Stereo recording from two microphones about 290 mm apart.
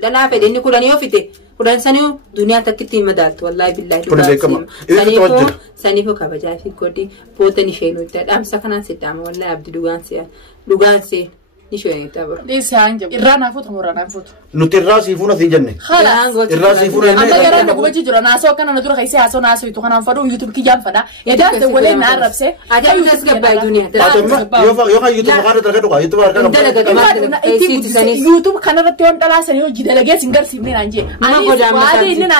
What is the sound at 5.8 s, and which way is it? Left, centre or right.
Speech, centre.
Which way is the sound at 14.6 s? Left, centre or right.
Centre.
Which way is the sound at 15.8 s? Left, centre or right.
Centre.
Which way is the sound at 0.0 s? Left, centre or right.
Centre.